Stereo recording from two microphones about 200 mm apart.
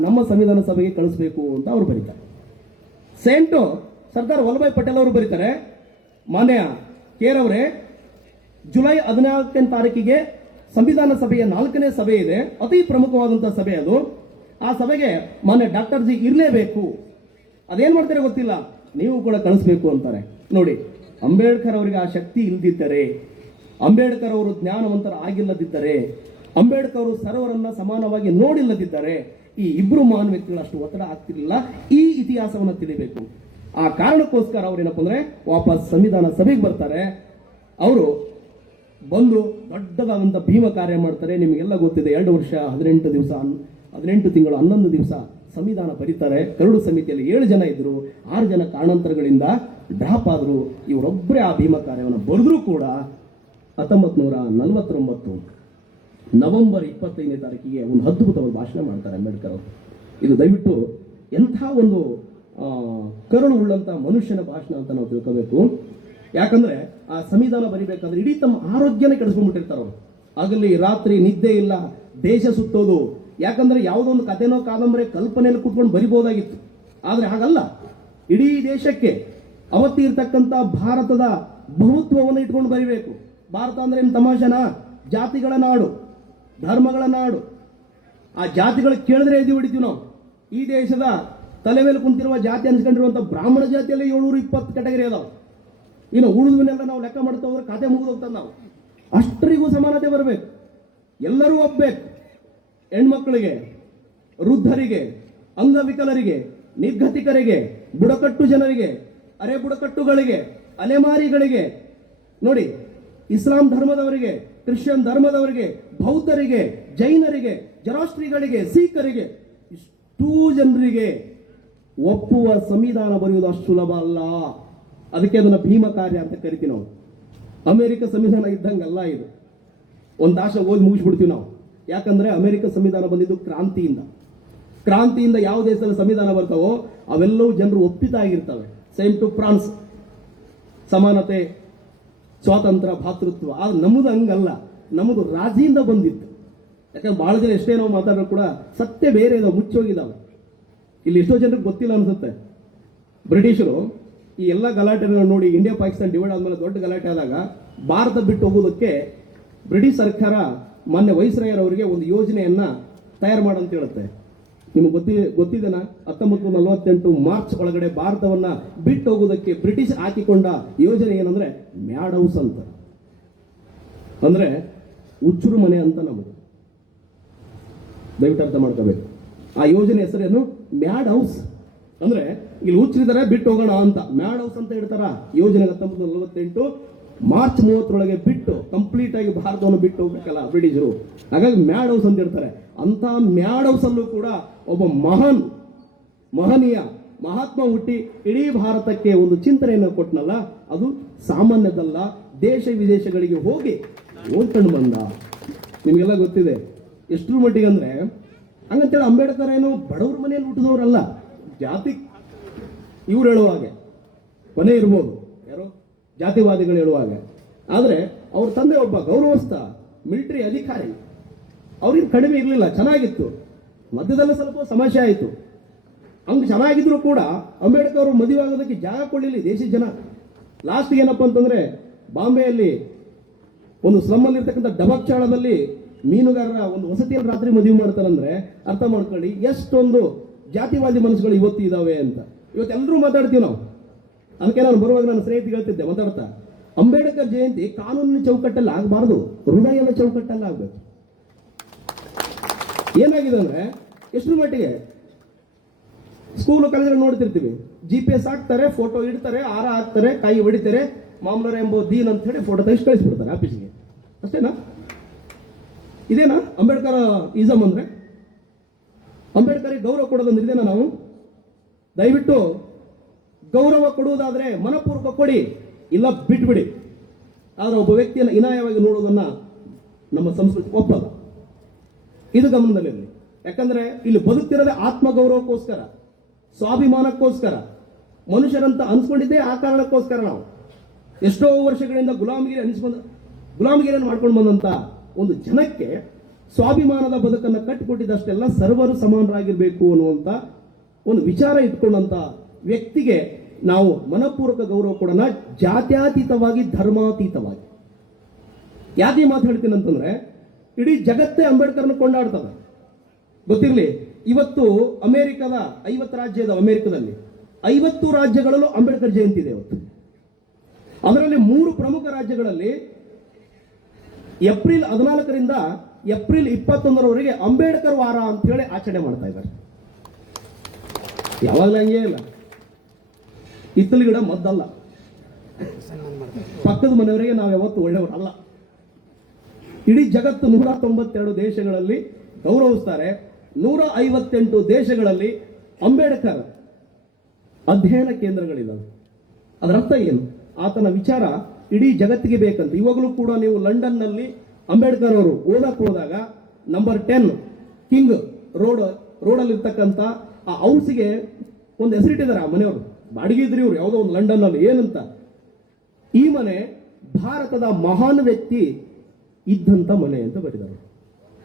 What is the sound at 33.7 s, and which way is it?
A man's voice, 55° right (ahead or behind).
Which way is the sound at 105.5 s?
60° right (ahead or behind).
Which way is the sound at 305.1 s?
60° right (ahead or behind).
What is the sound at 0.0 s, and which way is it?
Speech, 55° right (ahead or behind).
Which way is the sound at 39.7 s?
55° right (ahead or behind).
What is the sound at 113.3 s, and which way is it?
A man's voice, 55° right (ahead or behind).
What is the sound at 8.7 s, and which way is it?
Speech, 55° right (ahead or behind).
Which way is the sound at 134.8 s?
60° right (ahead or behind).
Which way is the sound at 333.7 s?
55° right (ahead or behind).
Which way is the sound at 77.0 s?
55° right (ahead or behind).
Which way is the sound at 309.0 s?
60° right (ahead or behind).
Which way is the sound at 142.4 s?
60° right (ahead or behind).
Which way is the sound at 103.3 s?
60° right (ahead or behind).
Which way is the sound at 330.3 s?
30° right (ahead or behind).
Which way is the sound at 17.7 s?
55° right (ahead or behind).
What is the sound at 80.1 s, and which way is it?
A man's voice, 60° right (ahead or behind).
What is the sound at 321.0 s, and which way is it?
A man's voice, 55° right (ahead or behind).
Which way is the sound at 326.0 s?
60° right (ahead or behind).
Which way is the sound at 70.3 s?
55° right (ahead or behind).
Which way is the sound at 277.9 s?
60° right (ahead or behind).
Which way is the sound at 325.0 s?
60° right (ahead or behind).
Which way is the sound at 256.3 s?
60° right (ahead or behind).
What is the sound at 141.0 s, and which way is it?
A man's voice, 55° right (ahead or behind).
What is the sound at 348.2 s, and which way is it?
A man's voice, 55° right (ahead or behind).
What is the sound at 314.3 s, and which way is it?
A man's voice, 55° right (ahead or behind).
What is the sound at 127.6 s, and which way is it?
A man's voice, 55° right (ahead or behind).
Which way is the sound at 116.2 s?
60° right (ahead or behind).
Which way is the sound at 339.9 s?
60° right (ahead or behind).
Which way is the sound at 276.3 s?
55° right (ahead or behind).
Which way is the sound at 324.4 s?
60° right (ahead or behind).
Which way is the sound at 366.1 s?
55° right (ahead or behind).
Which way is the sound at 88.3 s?
60° right (ahead or behind).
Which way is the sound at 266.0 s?
55° right (ahead or behind).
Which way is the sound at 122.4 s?
55° right (ahead or behind).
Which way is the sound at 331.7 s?
60° right (ahead or behind).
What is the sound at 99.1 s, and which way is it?
A man's voice, 55° right (ahead or behind).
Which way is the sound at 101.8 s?
55° right (ahead or behind).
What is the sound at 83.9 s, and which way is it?
A man's voice, 60° right (ahead or behind).